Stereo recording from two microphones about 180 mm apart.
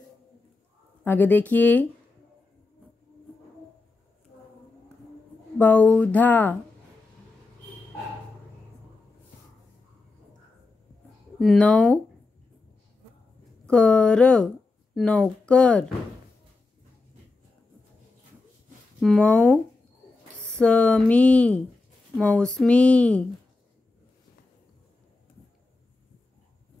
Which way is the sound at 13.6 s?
5° left (ahead or behind).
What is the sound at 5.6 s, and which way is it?
Speech, 10° left (ahead or behind).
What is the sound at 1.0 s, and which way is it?
Speech, 10° left (ahead or behind).